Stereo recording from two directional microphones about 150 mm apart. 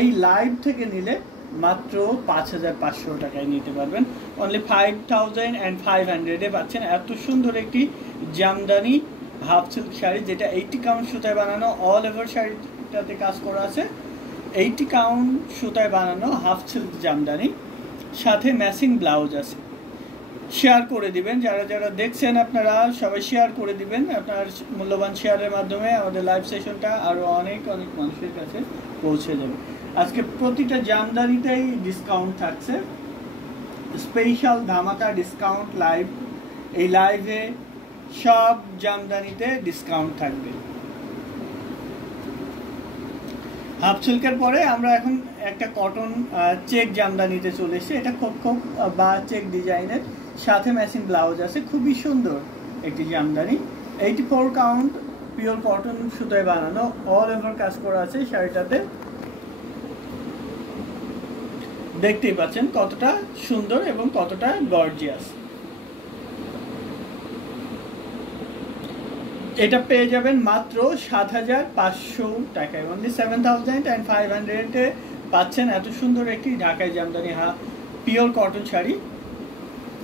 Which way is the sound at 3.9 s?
90° right.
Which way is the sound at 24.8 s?
90° right.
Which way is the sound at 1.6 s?
90° right.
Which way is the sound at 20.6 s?
90° right.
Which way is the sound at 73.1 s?
90° right.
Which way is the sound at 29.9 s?
90° right.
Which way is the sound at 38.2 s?
90° right.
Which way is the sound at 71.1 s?
90° right.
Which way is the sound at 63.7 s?
90° right.